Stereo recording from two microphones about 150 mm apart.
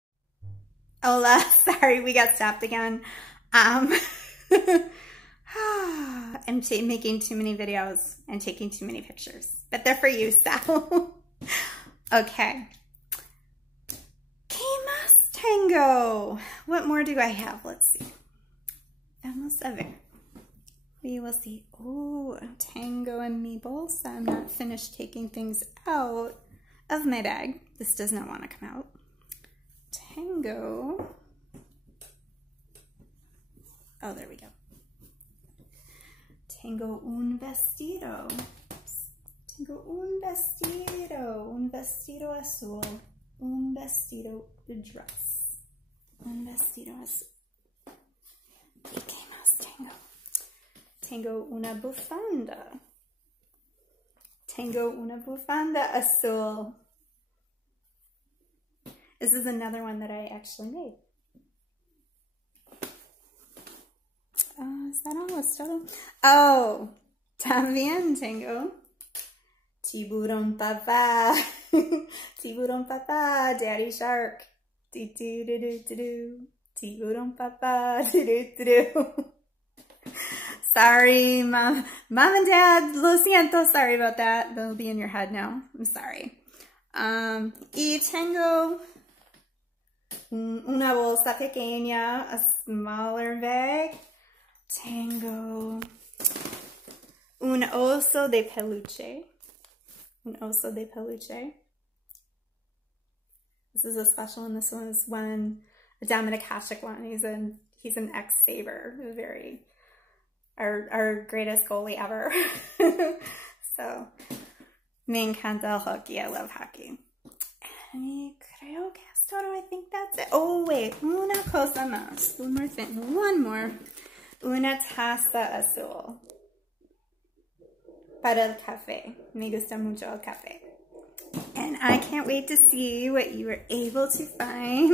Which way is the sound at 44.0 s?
20° left (ahead or behind).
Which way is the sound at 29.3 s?
Centre (ahead or behind).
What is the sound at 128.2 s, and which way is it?
A woman's voice, 25° left (ahead or behind).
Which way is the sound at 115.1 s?
10° left (ahead or behind).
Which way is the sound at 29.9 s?
Centre (ahead or behind).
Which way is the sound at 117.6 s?
10° left (ahead or behind).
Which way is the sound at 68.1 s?
Centre (ahead or behind).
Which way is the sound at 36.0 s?
Centre (ahead or behind).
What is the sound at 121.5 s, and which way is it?
Speech, 10° right (ahead or behind).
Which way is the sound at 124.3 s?
15° left (ahead or behind).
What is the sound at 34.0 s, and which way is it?
A woman's voice, 5° right (ahead or behind).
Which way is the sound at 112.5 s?
15° left (ahead or behind).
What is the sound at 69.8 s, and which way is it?
A woman's voice, 25° left (ahead or behind).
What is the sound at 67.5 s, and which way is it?
A woman's voice, 10° left (ahead or behind).